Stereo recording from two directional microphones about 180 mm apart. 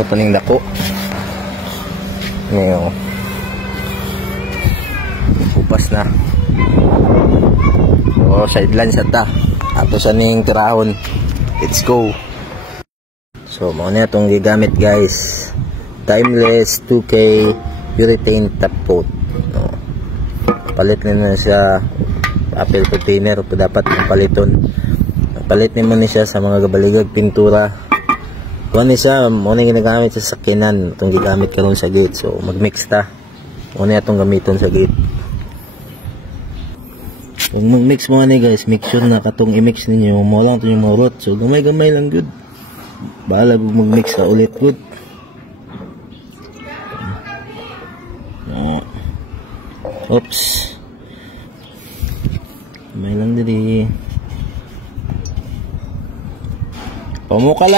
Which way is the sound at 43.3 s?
45° right (ahead or behind).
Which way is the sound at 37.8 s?
50° right (ahead or behind).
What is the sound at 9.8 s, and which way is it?
Speech, 25° right (ahead or behind).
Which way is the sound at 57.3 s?
40° right (ahead or behind).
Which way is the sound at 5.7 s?
10° right (ahead or behind).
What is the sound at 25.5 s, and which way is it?
Speech, 15° right (ahead or behind).